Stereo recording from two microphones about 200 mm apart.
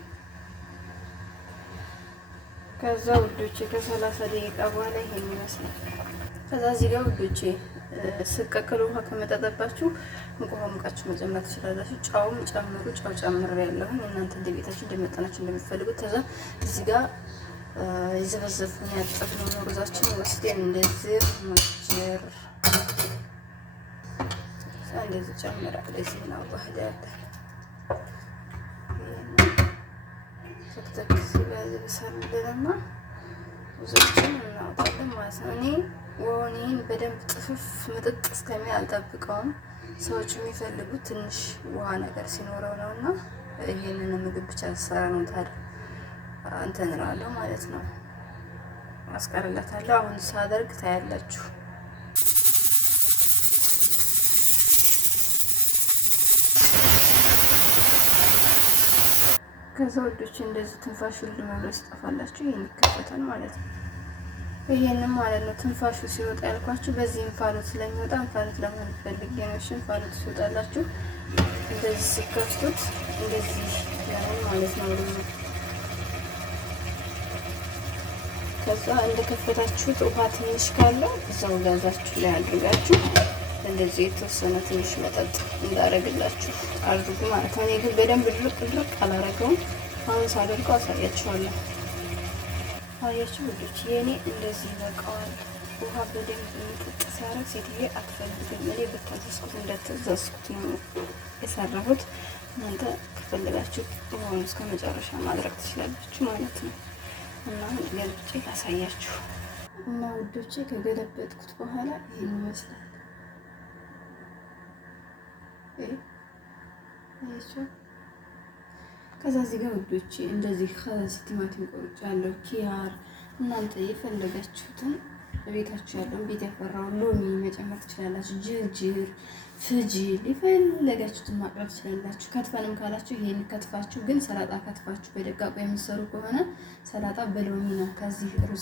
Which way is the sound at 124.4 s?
20° left (ahead or behind).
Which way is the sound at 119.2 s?
15° left (ahead or behind).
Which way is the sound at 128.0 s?
25° left (ahead or behind).